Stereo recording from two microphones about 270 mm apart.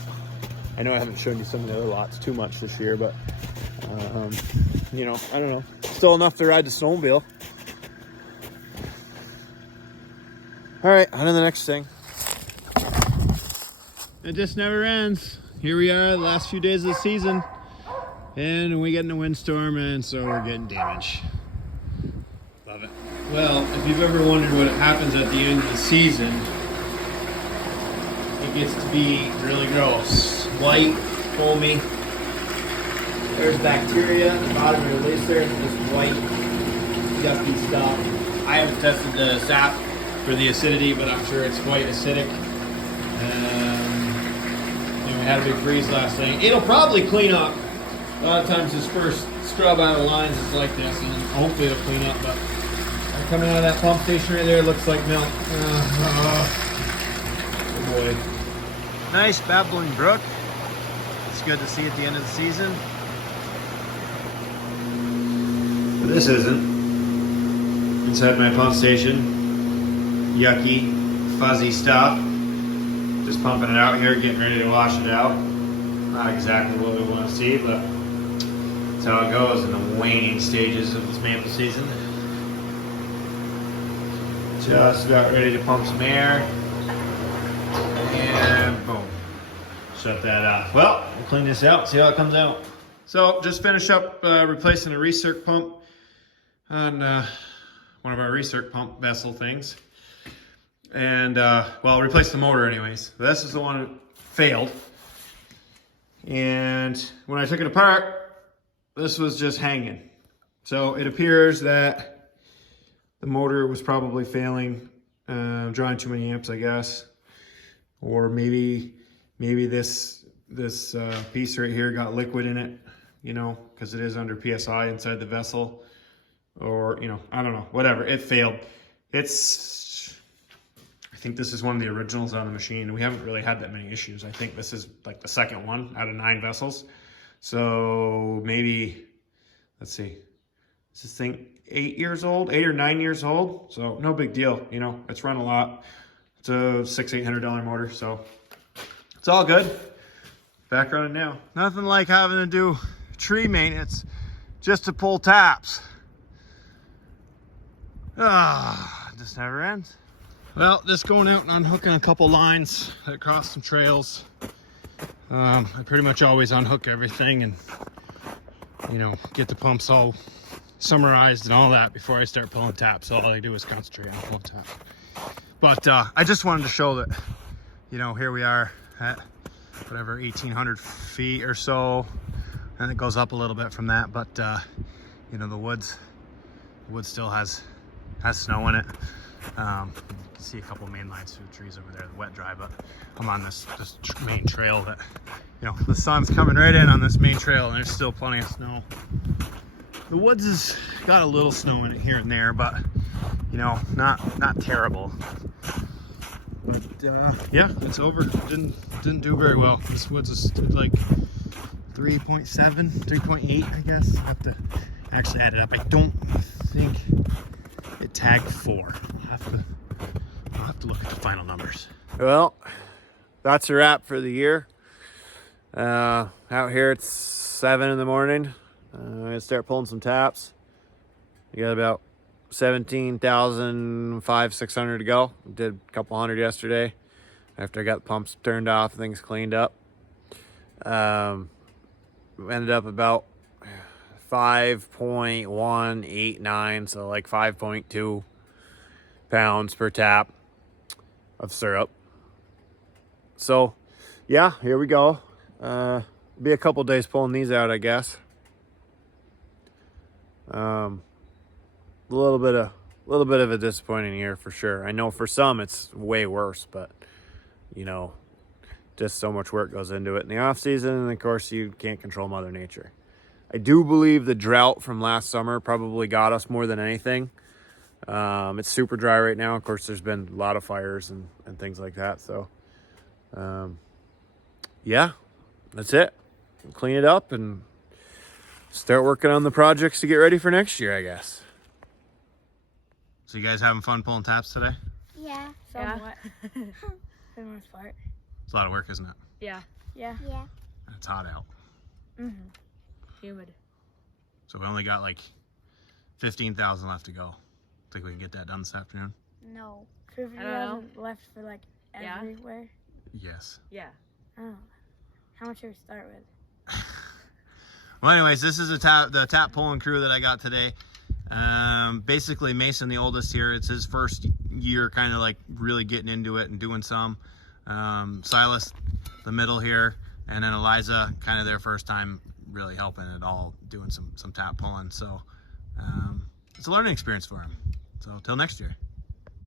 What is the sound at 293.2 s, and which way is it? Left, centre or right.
Speech, centre.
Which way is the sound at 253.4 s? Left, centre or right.
Centre.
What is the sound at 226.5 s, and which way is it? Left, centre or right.
Speech, centre.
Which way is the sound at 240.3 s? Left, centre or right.
Centre.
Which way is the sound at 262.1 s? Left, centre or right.
Centre.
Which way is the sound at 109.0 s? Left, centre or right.
Centre.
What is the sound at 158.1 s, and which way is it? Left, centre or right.
Speech, centre.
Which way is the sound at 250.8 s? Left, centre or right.
Centre.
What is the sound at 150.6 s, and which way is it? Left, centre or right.
A man's voice, centre.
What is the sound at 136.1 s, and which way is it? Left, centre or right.
A man's voice, centre.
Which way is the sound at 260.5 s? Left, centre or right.
Centre.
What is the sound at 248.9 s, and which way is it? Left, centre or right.
Speech, centre.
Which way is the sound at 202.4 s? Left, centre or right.
Centre.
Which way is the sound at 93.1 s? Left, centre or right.
Centre.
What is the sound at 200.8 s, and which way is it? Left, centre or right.
Speech, left.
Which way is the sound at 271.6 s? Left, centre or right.
Centre.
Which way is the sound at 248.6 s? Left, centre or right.
Centre.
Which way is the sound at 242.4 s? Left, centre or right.
Centre.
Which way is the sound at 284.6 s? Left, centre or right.
Centre.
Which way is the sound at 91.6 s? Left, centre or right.
Right.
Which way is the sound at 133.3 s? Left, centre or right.
Centre.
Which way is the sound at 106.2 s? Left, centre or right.
Centre.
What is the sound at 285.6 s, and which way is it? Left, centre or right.
Speech, centre.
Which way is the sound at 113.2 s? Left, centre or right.
Centre.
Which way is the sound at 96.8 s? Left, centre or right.
Centre.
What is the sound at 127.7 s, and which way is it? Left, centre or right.
A man's voice, centre.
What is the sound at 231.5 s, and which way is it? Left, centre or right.
Speech, centre.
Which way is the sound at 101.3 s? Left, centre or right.
Centre.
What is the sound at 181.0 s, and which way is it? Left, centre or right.
Speech, centre.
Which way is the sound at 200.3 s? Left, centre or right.
Left.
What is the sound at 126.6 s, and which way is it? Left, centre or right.
Speech, left.